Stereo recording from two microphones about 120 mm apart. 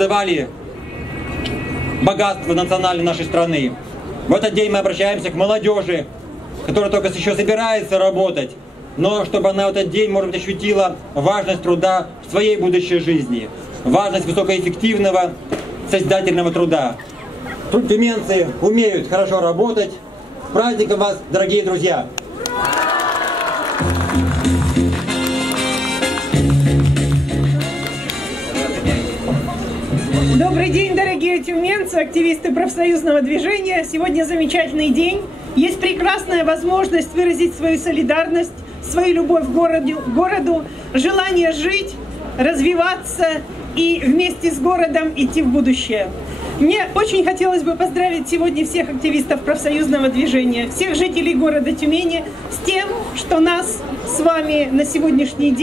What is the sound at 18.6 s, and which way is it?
A man's voice, 35° right (ahead or behind).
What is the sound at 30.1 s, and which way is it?
A woman's voice, 5° right (ahead or behind).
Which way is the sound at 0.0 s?
Centre (ahead or behind).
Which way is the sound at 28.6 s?
5° right (ahead or behind).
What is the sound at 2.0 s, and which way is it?
A man's voice, 5° right (ahead or behind).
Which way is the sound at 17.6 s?
20° right (ahead or behind).